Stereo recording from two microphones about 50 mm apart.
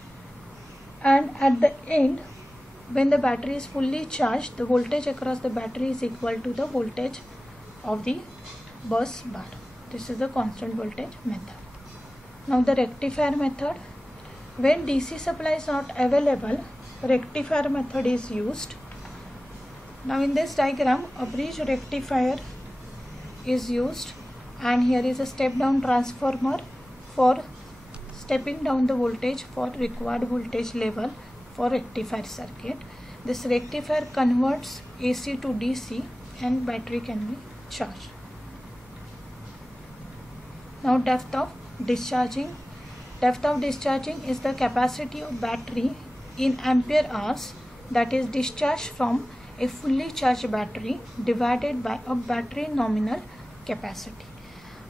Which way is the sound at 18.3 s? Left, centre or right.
Centre.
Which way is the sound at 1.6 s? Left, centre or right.
Left.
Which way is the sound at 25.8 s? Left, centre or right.
Centre.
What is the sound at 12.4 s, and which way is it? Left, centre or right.
A woman's voice, centre.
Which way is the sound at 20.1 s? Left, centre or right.
Centre.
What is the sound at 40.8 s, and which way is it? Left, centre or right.
A woman's voice, centre.